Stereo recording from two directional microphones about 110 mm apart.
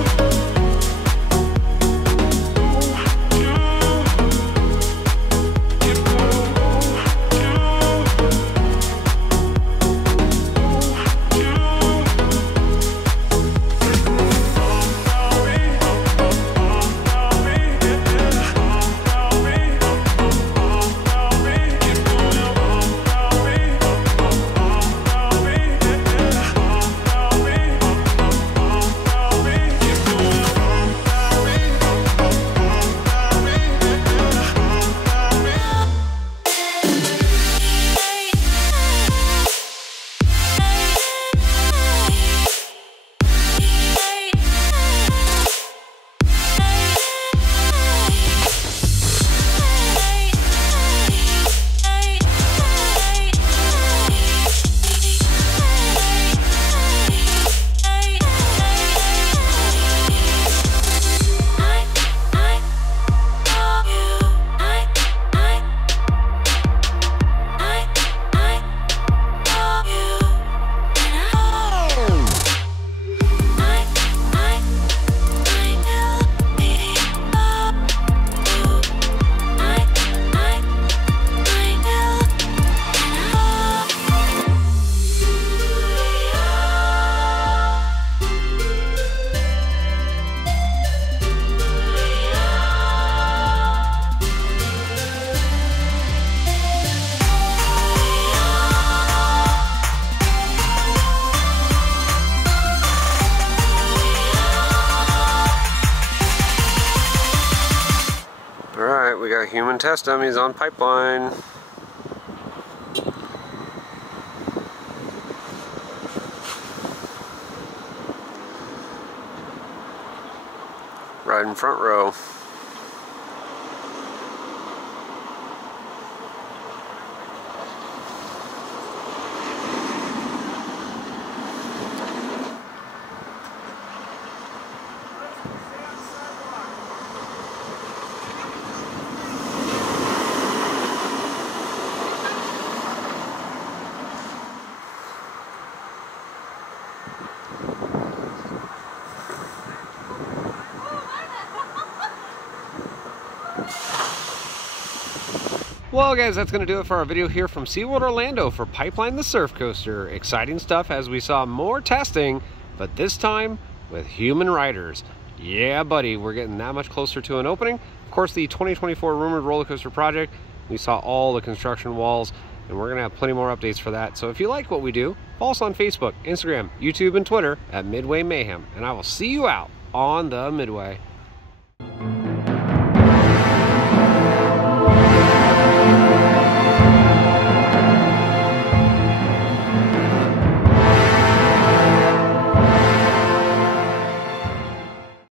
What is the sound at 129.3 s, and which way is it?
Vehicle, 5° left (ahead or behind).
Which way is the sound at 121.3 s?
15° right (ahead or behind).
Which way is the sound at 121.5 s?
20° right (ahead or behind).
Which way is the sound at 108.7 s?
20° right (ahead or behind).